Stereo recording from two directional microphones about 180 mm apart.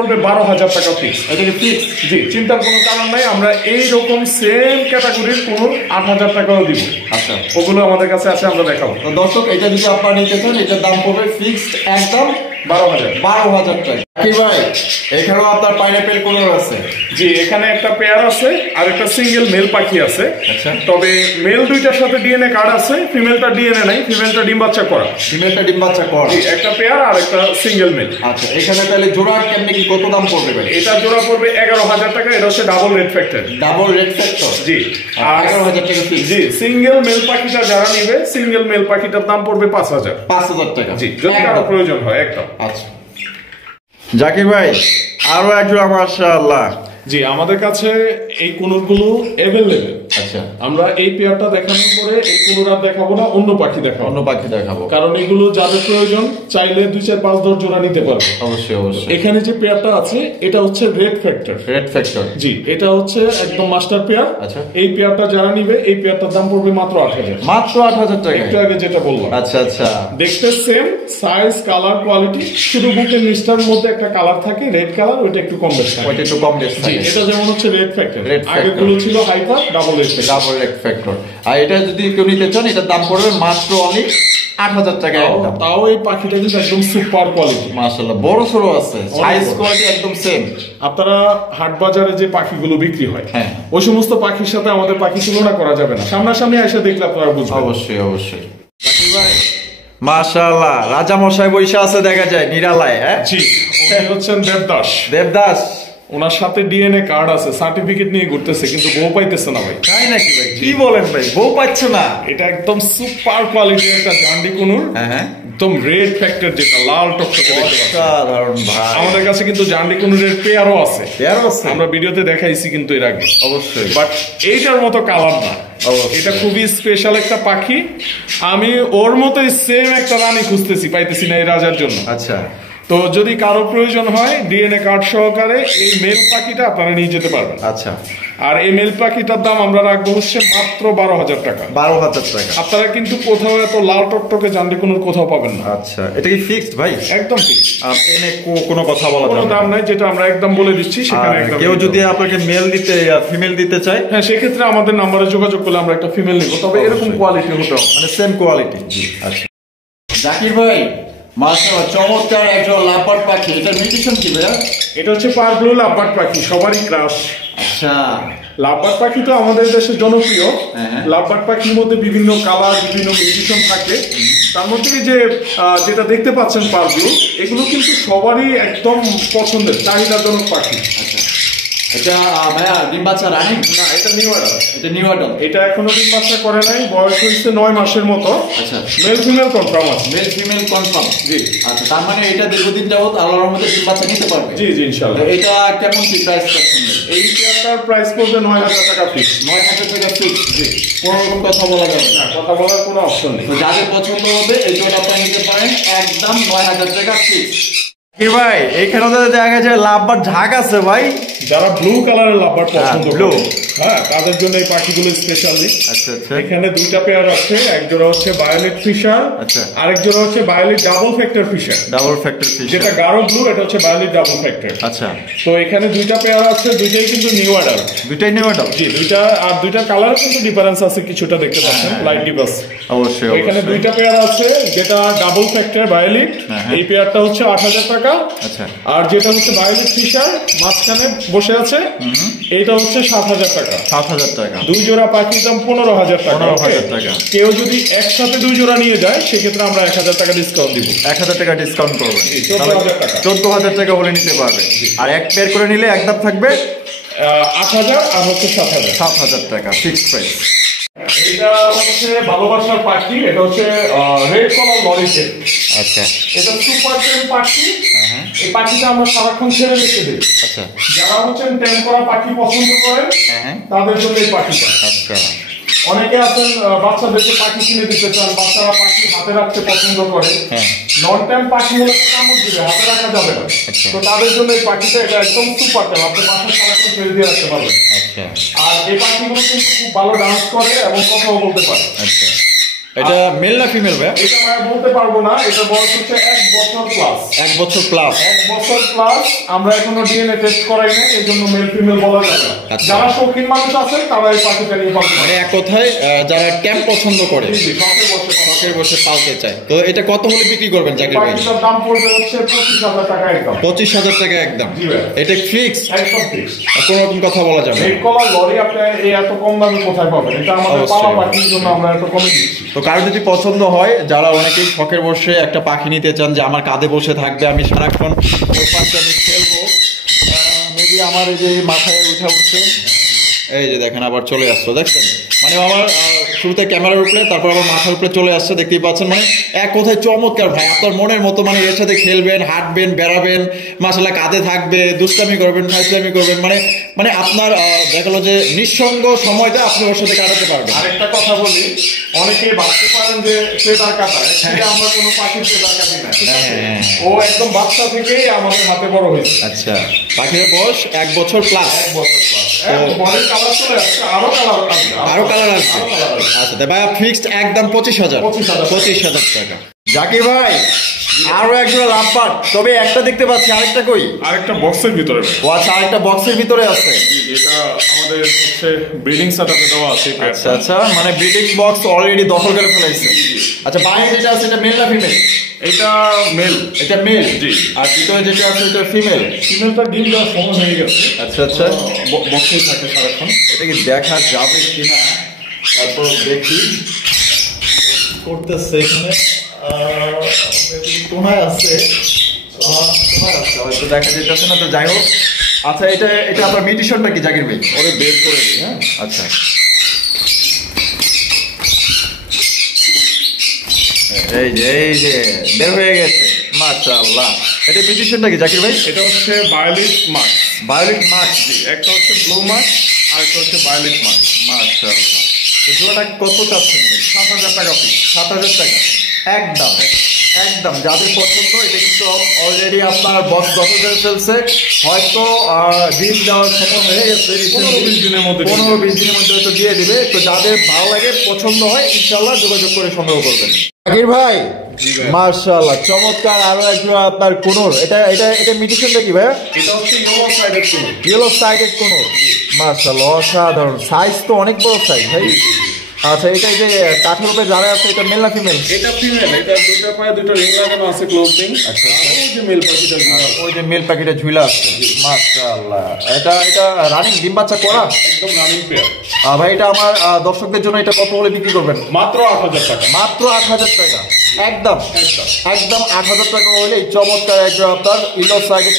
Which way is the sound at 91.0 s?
45° right (ahead or behind).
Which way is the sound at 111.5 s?
5° left (ahead or behind).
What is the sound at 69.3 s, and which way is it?
A man's voice, 5° right (ahead or behind).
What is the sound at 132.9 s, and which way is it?
Speech, 50° right (ahead or behind).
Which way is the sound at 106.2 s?
35° right (ahead or behind).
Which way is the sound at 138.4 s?
40° right (ahead or behind).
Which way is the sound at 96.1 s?
25° right (ahead or behind).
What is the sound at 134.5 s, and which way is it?
Speech, 40° right (ahead or behind).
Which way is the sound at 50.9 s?
40° right (ahead or behind).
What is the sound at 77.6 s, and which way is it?
Speech, 45° right (ahead or behind).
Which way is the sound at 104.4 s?
35° right (ahead or behind).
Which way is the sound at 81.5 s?
5° right (ahead or behind).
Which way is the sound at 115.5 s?
40° right (ahead or behind).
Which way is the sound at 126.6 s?
40° right (ahead or behind).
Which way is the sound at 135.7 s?
40° right (ahead or behind).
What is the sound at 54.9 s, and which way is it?
Speech, 50° right (ahead or behind).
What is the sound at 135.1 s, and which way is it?
Speech, 25° right (ahead or behind).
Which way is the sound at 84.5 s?
5° right (ahead or behind).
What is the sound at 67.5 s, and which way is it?
A man's voice, 5° right (ahead or behind).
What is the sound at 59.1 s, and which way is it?
Speech, 55° right (ahead or behind).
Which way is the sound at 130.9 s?
30° right (ahead or behind).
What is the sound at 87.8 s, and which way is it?
A man's voice, centre (ahead or behind).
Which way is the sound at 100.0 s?
Centre (ahead or behind).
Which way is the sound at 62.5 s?
50° right (ahead or behind).